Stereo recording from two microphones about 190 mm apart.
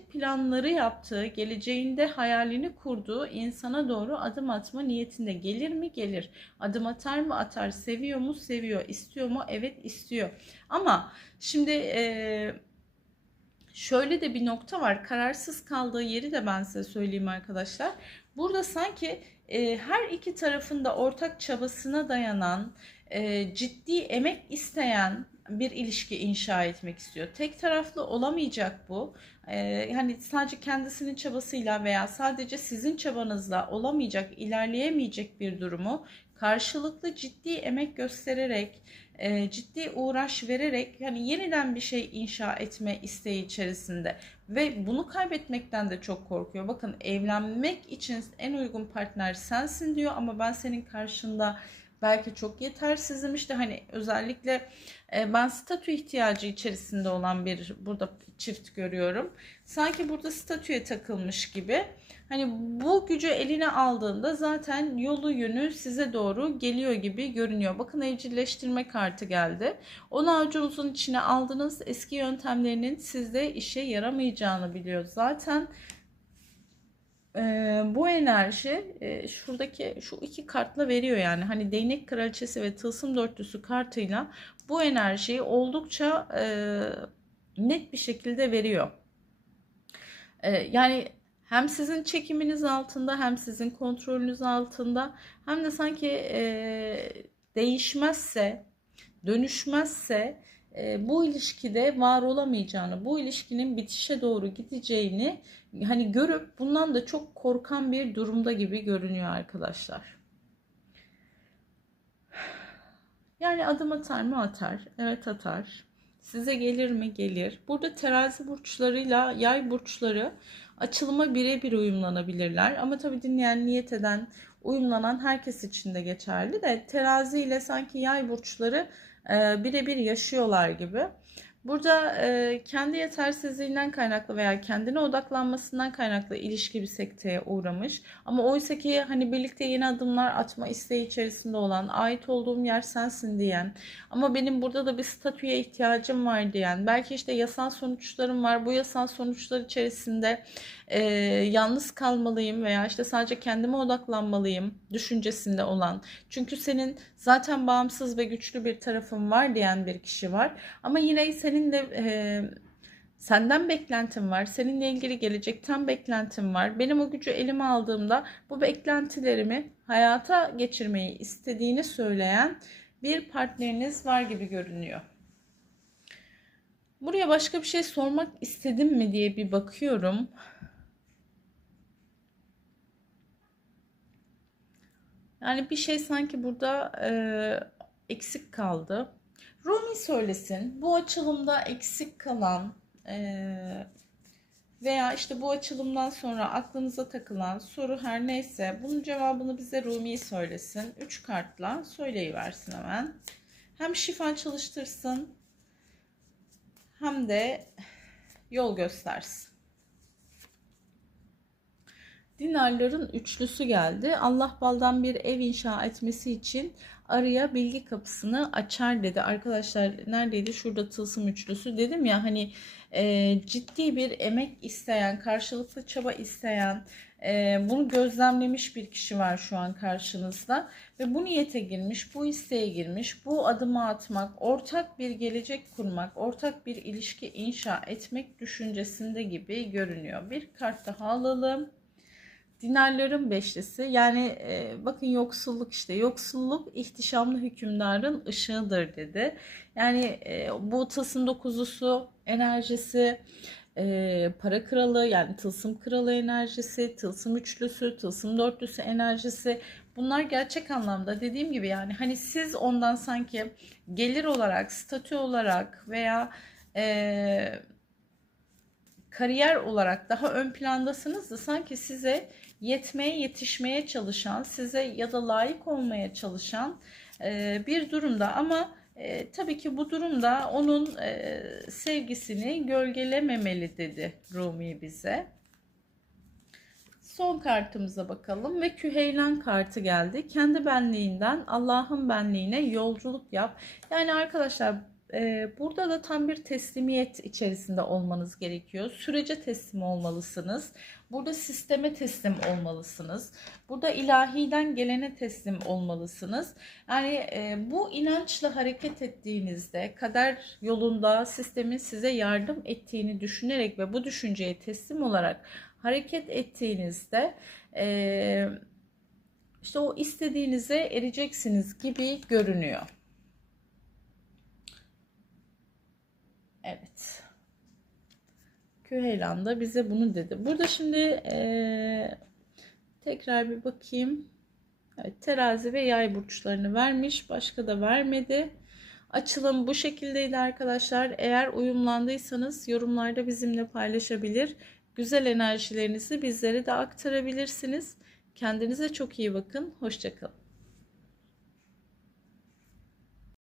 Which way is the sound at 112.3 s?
10° right (ahead or behind).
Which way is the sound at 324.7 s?
Centre (ahead or behind).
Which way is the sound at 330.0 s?
25° right (ahead or behind).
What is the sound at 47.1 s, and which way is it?
A woman's voice, centre (ahead or behind).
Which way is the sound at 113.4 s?
10° right (ahead or behind).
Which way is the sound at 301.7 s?
40° left (ahead or behind).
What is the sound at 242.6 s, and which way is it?
A woman's voice, 5° right (ahead or behind).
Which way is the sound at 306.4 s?
Centre (ahead or behind).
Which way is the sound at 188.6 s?
5° left (ahead or behind).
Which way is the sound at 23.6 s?
5° left (ahead or behind).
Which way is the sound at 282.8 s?
5° left (ahead or behind).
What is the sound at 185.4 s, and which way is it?
A woman's voice, 5° left (ahead or behind).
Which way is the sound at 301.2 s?
20° left (ahead or behind).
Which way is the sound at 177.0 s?
Centre (ahead or behind).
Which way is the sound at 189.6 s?
15° left (ahead or behind).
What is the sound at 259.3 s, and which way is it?
A woman's voice, 10° right (ahead or behind).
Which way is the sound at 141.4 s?
10° right (ahead or behind).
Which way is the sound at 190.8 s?
40° left (ahead or behind).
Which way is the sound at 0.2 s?
5° right (ahead or behind).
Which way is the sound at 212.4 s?
10° right (ahead or behind).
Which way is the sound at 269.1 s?
5° left (ahead or behind).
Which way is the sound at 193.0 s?
Centre (ahead or behind).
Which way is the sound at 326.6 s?
5° right (ahead or behind).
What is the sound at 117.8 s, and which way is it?
A woman's voice, 25° right (ahead or behind).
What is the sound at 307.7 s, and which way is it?
Speech, 30° left (ahead or behind).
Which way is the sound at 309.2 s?
15° left (ahead or behind).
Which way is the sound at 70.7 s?
Centre (ahead or behind).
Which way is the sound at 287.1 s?
5° right (ahead or behind).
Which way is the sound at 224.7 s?
Centre (ahead or behind).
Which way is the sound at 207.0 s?
Centre (ahead or behind).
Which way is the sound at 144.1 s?
Centre (ahead or behind).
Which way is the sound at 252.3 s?
25° right (ahead or behind).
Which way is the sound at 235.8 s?
10° left (ahead or behind).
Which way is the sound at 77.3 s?
15° right (ahead or behind).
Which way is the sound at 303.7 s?
10° left (ahead or behind).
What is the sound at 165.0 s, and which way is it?
A woman's voice, 5° right (ahead or behind).